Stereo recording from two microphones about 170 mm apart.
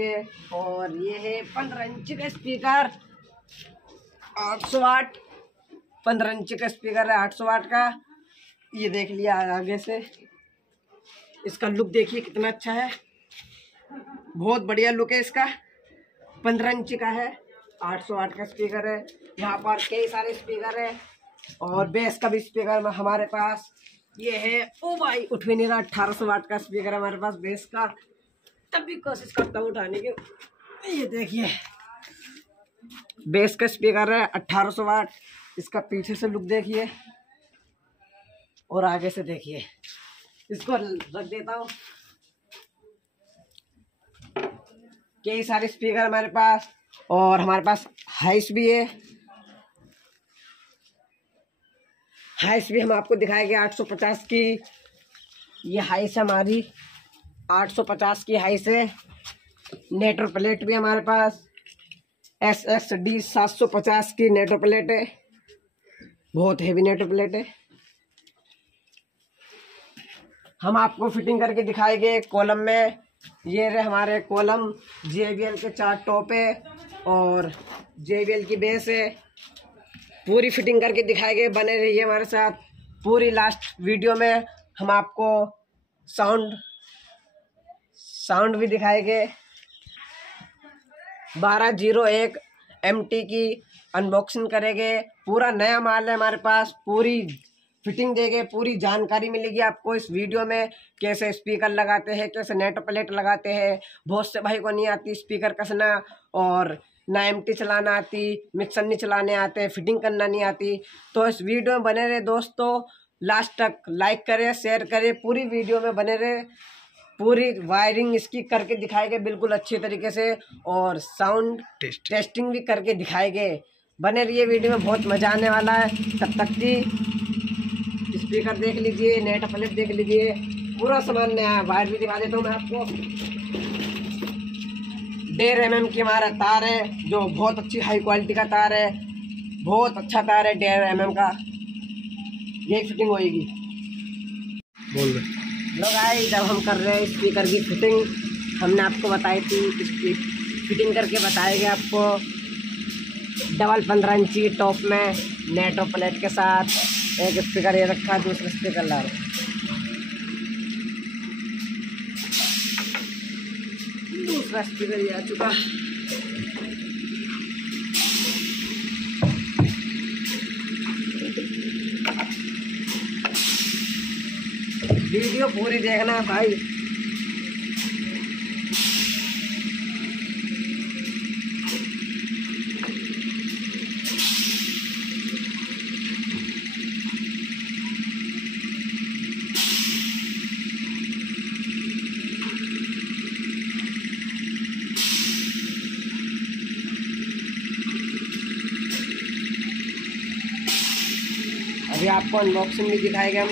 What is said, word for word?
और ये है पंद्रह इंच का स्पीकर, आठ सौ वाट, पंद्रह इंच का स्पीकर है आठ सौ वाट का। ये देख लिया आगे से, इसका लुक देखिए कितना अच्छा है, बहुत बढ़िया लुक है इसका। पंद्रह इंच का है, आठ सौ वाट का स्पीकर है। यहाँ पर कई सारे स्पीकर है और बेस का भी स्पीकर हमारे पास। ये है ओ भाई उठ भी नहीं रहा, अठारह सौ वाट का स्पीकर है हमारे पास बेस का। तब भी कोशिश करता हूँ उठाने की। ये देखिए बेस का स्पीकर है अठारह सौ वाट। इसका पीछे से लुक देखिए और आगे से देखिए। इसको रख देता हूँ। कई सारे स्पीकर हमारे पास और हमारे पास हाइस भी है। हाइस भी हम आपको दिखाएंगे आठ सौ पचास की। ये हाइस हमारी आठ सौ पचास की हाइस है। नेटर प्लेट भी हमारे पास एस एस डी सात सौ पचास की नेटर प्लेट है, बहुत हेवी नेटर प्लेट है। हम आपको फिटिंग करके दिखाएंगे कॉलम में। ये रहे हमारे कॉलम, जे बी एल के चार टॉप है और जे बी एल की बेस है। पूरी फिटिंग करके दिखाएंगे, बने रहिए हमारे साथ पूरी लास्ट वीडियो में। हम आपको साउंड साउंड भी दिखाएंगे। बारह जीरो एक एम टी की अनबॉक्सिंग करेंगे। पूरा नया माल है हमारे पास, पूरी फिटिंग देंगे, पूरी जानकारी मिलेगी आपको इस वीडियो में। कैसे स्पीकर लगाते हैं, कैसे नेट प्लेट लगाते हैं। बहुत से भाई को नहीं आती स्पीकर कसना और ना एम टी चलाना आती, मिक्सर नहीं चलाने आते, फिटिंग करना नहीं आती। तो इस वीडियो में बने रहे दोस्तों, लास्ट तक लाइक करें, शेयर करें, पूरी वीडियो में बने रहे। पूरी वायरिंग इसकी करके दिखाएंगे बिल्कुल अच्छी तरीके से और साउंड टेस्ट टेस्टिंग भी करके दिखाएंगे। बने रहिए वीडियो में, बहुत मज़ा आने वाला है। तब तक की स्पीकर देख लीजिए, नेट प्लेट देख लीजिए, पूरा सामान नया है। वायर भी दिखा देता हूँ मैं आपको। डेढ़ एम एम की हमारा तार है, जो बहुत अच्छी हाई क्वालिटी का तार है, बहुत अच्छा तार है डेढ़ एम एम का। ये फिटिंग होएगी। बोल रहे लोग आए, जब हम कर रहे हैं स्पीकर की फिटिंग, हमने आपको बताई थी, इसकी फिटिंग करके बताएंगे आपको। डबल पंद्रह इंची टॉप में नेटो प्लेट के साथ एक स्पीकर ये रखा, दूसरा स्पीकर ला रहा। दूसरा स्पीकर ये आ चुका। वीडियो पूरी देखना भाई। अभी आपको अनबॉक्सिंग भी दिखाएगा।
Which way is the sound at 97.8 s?
20° right (ahead or behind).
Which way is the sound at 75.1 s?
55° right (ahead or behind).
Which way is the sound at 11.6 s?
Centre (ahead or behind).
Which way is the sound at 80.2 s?
70° right (ahead or behind).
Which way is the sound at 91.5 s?
5° right (ahead or behind).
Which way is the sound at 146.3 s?
5° left (ahead or behind).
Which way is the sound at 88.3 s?
Centre (ahead or behind).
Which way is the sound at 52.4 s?
40° left (ahead or behind).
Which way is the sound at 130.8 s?
30° left (ahead or behind).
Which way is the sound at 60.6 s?
30° left (ahead or behind).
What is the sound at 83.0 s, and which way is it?
Speech, 25° right (ahead or behind).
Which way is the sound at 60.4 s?
20° left (ahead or behind).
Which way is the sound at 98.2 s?
30° right (ahead or behind).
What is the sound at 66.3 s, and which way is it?
Speech, 40° left (ahead or behind).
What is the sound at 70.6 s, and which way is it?
Speech, centre (ahead or behind).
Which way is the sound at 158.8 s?
25° left (ahead or behind).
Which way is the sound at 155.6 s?
Centre (ahead or behind).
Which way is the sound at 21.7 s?
25° left (ahead or behind).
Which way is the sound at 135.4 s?
Centre (ahead or behind).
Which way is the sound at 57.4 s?
40° left (ahead or behind).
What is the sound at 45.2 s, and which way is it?
Speech, 5° left (ahead or behind).